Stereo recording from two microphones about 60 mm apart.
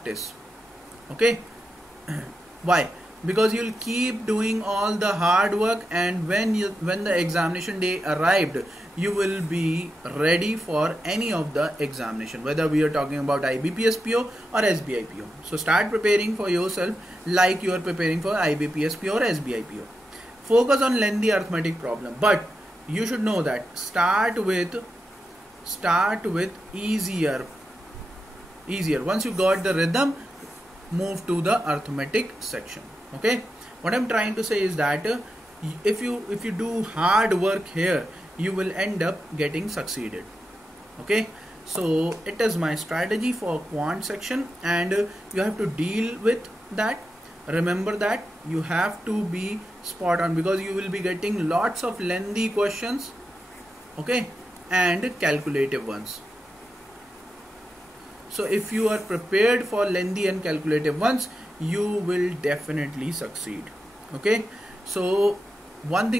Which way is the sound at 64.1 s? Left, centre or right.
Centre.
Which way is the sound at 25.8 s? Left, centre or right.
Centre.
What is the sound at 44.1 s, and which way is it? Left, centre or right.
Speech, centre.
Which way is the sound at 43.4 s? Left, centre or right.
Centre.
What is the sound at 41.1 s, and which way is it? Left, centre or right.
Speech, centre.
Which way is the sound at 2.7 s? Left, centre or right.
Centre.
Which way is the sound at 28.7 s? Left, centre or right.
Centre.